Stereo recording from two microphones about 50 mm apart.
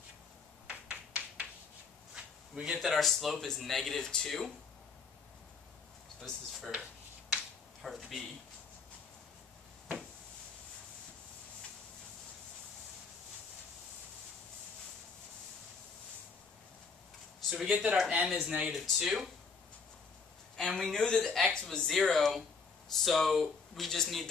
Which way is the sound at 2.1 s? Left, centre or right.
Right.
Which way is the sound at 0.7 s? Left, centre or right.
Right.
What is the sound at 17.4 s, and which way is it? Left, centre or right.
Speech, centre.